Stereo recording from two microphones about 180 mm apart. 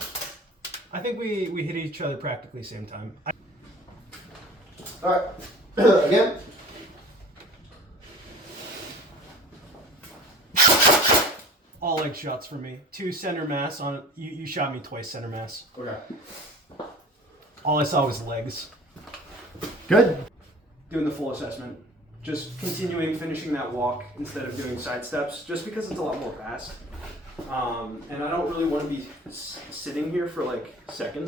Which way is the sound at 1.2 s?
55° right (ahead or behind).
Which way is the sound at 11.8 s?
55° right (ahead or behind).